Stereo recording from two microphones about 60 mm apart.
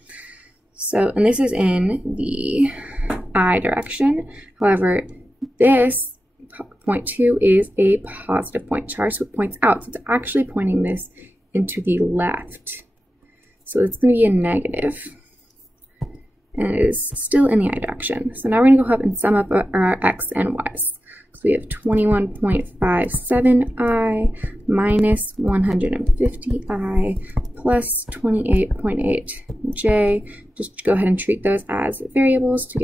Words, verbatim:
So, and this is in the I direction. However, this point two is a positive point charge, so it points out. So it's actually pointing this into the left. So it's going to be a negative. And it is still in the I direction. So now we're going to go up and sum up our, our x and y's. So we have twenty-one point five seven I minus one hundred fifty I plus twenty-eight point eight j. Just go ahead and treat those as variables to get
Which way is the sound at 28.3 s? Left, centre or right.
Right.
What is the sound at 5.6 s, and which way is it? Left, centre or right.
A woman's voice, right.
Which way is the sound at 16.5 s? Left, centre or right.
Right.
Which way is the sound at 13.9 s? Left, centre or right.
Right.